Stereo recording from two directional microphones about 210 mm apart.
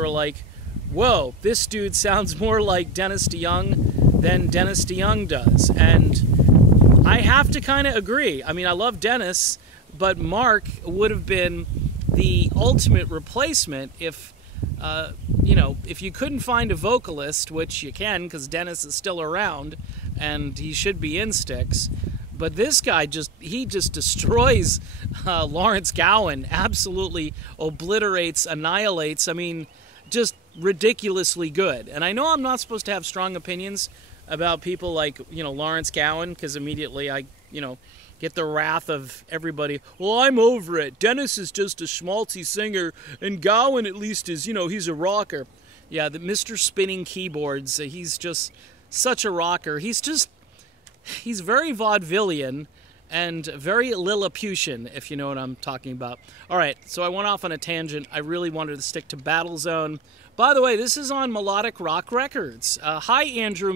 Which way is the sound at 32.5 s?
35° right (ahead or behind).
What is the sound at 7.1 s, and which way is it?
Speech, 10° right (ahead or behind).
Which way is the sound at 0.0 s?
10° right (ahead or behind).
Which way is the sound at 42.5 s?
10° right (ahead or behind).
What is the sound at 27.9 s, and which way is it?
Speech, 10° right (ahead or behind).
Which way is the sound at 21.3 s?
15° right (ahead or behind).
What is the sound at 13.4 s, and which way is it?
Speech, 10° right (ahead or behind).